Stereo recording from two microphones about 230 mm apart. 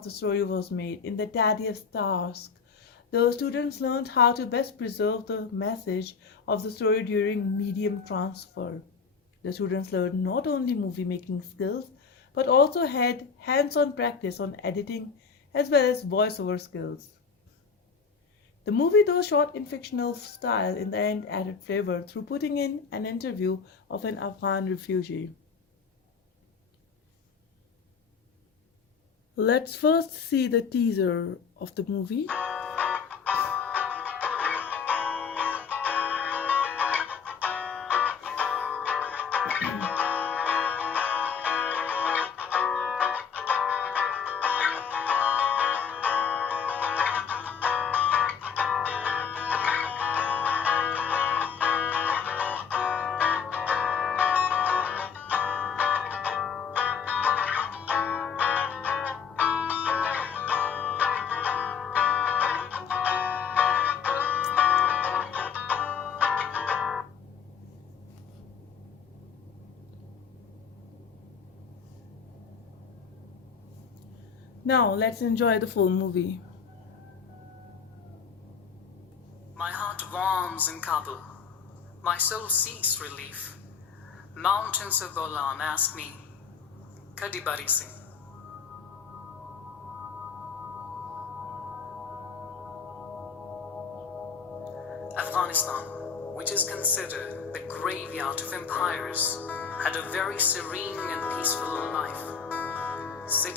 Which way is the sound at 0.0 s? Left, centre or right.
Left.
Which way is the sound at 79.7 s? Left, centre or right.
Centre.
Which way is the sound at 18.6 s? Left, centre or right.
Left.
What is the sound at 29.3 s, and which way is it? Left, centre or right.
Speech, left.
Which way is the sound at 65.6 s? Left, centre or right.
Centre.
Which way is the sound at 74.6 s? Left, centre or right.
Left.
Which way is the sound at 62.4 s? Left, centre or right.
Centre.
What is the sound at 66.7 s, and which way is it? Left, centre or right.
Music, centre.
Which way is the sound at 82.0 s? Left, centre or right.
Centre.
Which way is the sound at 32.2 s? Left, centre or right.
Centre.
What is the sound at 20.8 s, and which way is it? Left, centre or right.
Speech, left.